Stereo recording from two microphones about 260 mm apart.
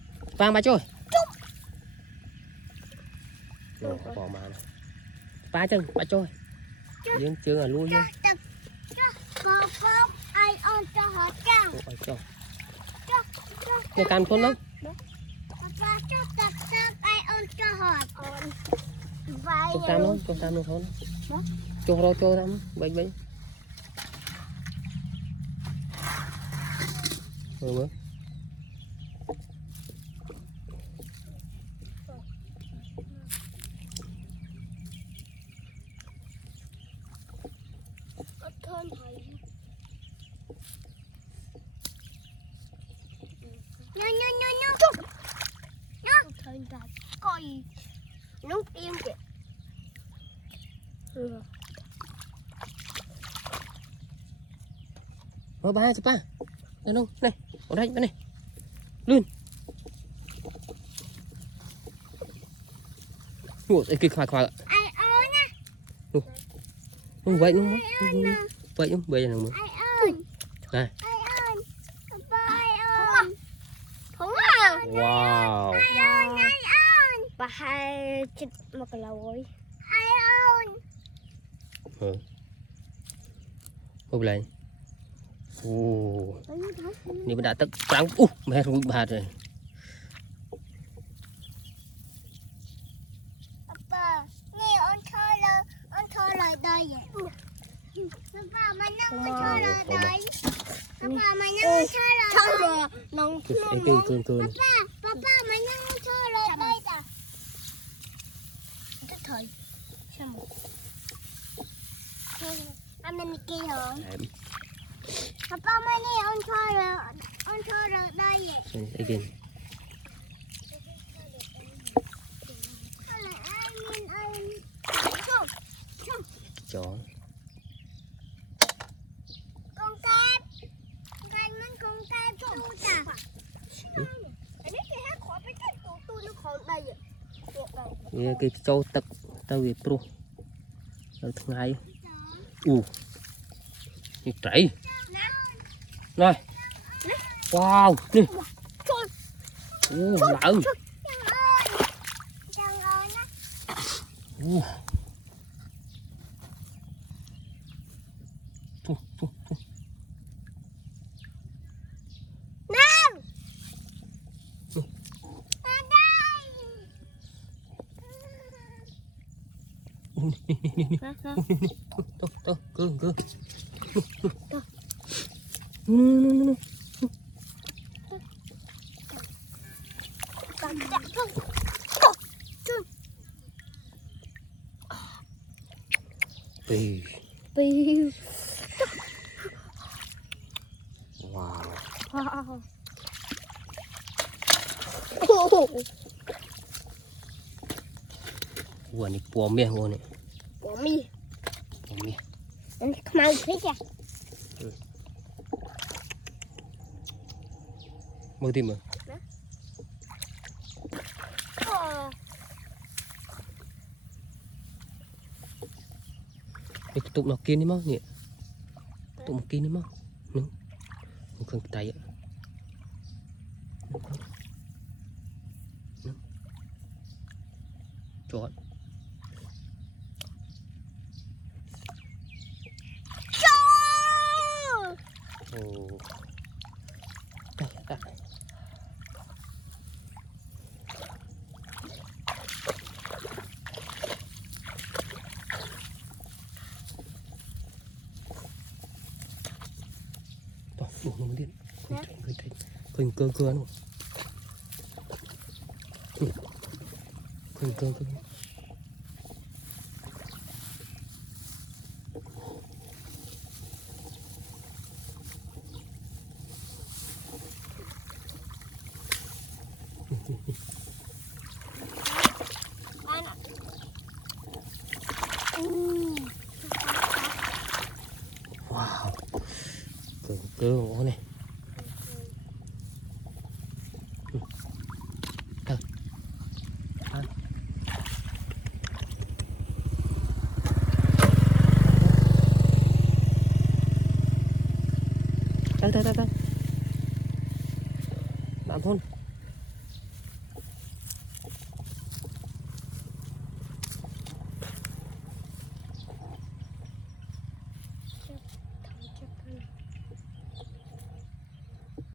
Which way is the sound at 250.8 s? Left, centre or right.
Centre.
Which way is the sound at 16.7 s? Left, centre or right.
Right.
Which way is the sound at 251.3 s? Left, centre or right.
Centre.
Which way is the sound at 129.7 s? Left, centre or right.
Centre.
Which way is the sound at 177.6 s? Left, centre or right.
Right.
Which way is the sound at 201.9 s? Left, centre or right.
Centre.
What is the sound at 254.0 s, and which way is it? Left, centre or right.
Splash, centre.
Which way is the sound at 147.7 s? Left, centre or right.
Centre.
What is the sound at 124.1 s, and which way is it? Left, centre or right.
Child singing, right.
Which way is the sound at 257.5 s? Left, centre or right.
Centre.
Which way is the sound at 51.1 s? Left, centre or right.
Centre.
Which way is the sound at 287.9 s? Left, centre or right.
Centre.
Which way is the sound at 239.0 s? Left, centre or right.
Centre.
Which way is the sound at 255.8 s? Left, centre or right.
Centre.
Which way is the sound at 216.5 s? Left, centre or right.
Centre.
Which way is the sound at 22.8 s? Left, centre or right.
Centre.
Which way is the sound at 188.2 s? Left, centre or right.
Centre.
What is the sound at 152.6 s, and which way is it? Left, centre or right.
Child singing, right.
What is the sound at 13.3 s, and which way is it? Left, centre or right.
Splash, centre.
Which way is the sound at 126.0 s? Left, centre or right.
Right.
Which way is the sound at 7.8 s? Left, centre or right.
Right.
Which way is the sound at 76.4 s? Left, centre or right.
Right.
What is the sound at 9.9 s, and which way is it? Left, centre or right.
Child singing, right.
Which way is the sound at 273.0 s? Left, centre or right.
Centre.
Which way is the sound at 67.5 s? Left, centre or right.
Right.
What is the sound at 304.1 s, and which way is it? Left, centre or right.
Wild animals, centre.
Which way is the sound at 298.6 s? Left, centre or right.
Centre.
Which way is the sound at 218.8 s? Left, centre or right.
Centre.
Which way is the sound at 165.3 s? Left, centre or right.
Right.